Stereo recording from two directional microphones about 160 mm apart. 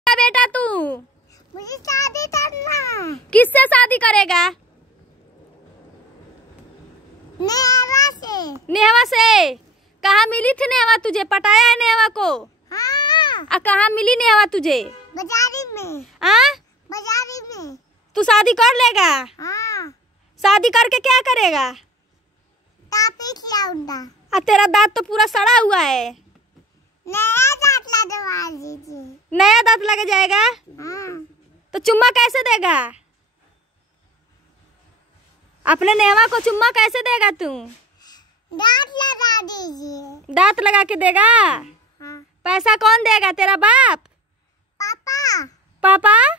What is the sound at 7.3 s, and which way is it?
Child singing, 25° left (ahead or behind).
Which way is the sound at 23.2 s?
25° left (ahead or behind).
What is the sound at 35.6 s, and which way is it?
A woman's voice, 5° right (ahead or behind).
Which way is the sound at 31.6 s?
Centre (ahead or behind).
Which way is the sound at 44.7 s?
20° left (ahead or behind).